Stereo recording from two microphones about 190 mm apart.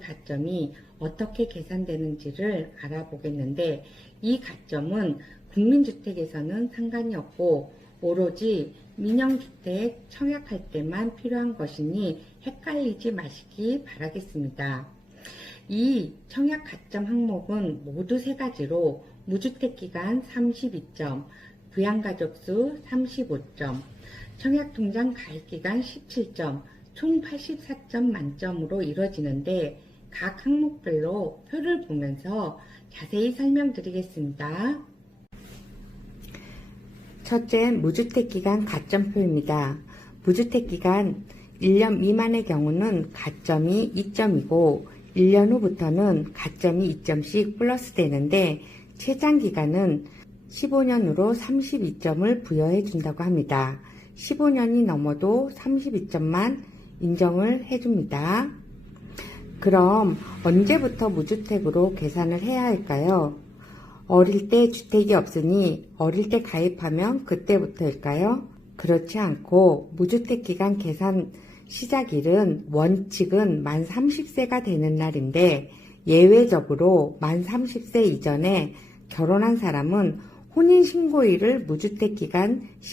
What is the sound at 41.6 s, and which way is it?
Speech, 15° left (ahead or behind).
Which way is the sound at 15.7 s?
Centre (ahead or behind).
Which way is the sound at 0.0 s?
Centre (ahead or behind).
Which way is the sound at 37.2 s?
15° left (ahead or behind).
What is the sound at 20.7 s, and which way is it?
Speech, centre (ahead or behind).